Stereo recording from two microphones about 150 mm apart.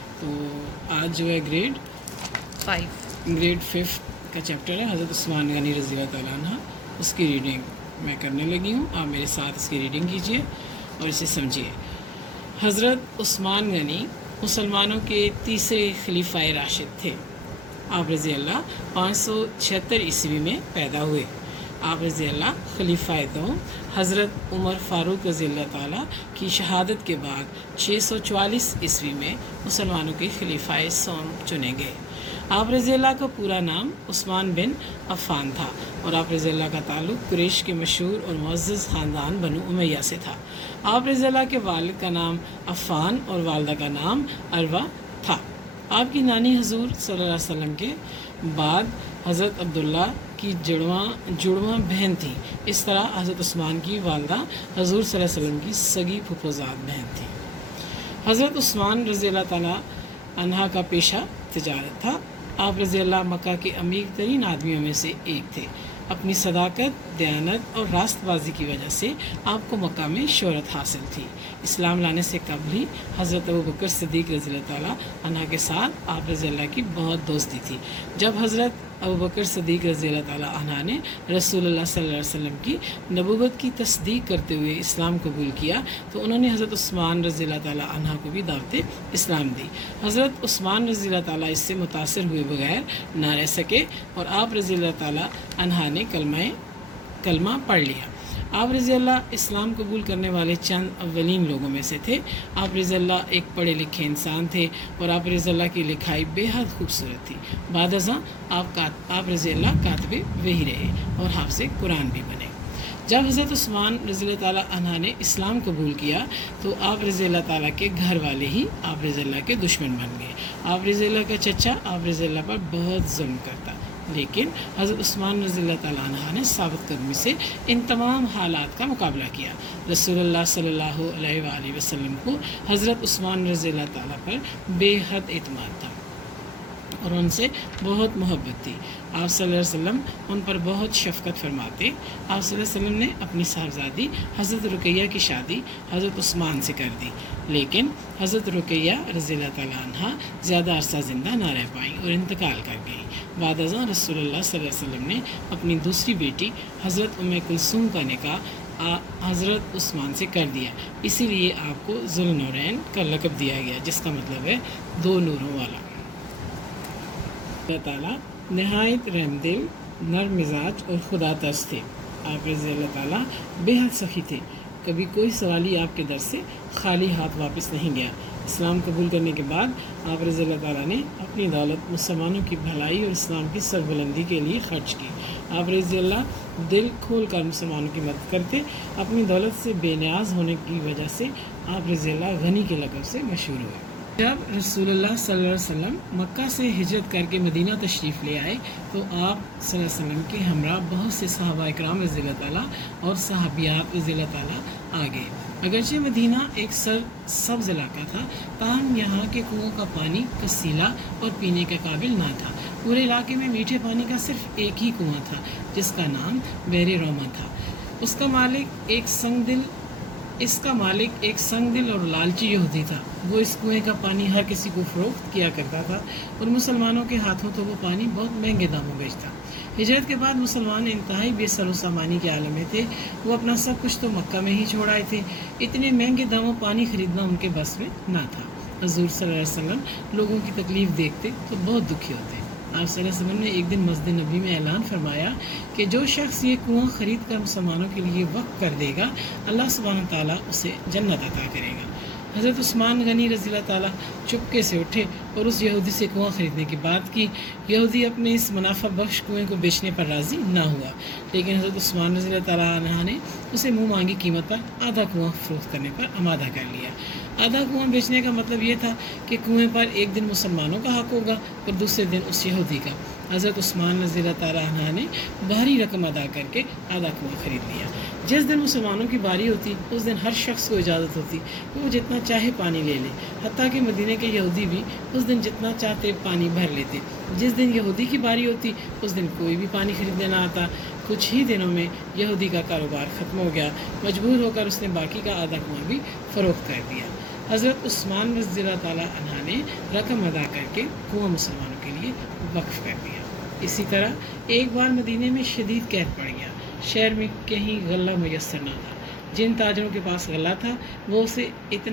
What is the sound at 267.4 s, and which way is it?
Speech, 90° right.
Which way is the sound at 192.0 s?
55° right (ahead or behind).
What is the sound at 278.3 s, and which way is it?
Speech, 60° right (ahead or behind).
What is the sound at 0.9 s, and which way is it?
Speech, 60° right (ahead or behind).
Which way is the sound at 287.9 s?
55° right (ahead or behind).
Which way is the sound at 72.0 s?
50° right (ahead or behind).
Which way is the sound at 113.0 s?
60° right (ahead or behind).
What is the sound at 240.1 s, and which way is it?
Speech, 75° right (ahead or behind).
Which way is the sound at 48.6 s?
50° right (ahead or behind).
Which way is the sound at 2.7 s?
10° left (ahead or behind).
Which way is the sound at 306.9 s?
90° right.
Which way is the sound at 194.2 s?
90° right.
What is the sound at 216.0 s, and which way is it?
Speech, 70° right (ahead or behind).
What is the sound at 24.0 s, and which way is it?
Speech, 45° right (ahead or behind).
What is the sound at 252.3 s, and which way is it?
Speech, 90° right.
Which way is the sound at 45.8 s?
55° right (ahead or behind).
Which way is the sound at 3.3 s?
70° right (ahead or behind).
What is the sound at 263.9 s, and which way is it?
Speech, 90° right.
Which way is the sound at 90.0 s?
50° right (ahead or behind).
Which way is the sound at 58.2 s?
55° right (ahead or behind).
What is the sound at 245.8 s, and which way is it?
Speech, 90° right.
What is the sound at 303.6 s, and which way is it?
Speech, 75° right (ahead or behind).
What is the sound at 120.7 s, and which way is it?
Speech, 55° right (ahead or behind).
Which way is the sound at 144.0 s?
55° right (ahead or behind).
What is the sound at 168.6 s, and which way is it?
Speech, 55° right (ahead or behind).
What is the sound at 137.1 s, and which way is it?
Speech, 55° right (ahead or behind).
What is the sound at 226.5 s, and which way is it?
Speech, 80° right.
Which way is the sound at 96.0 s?
55° right (ahead or behind).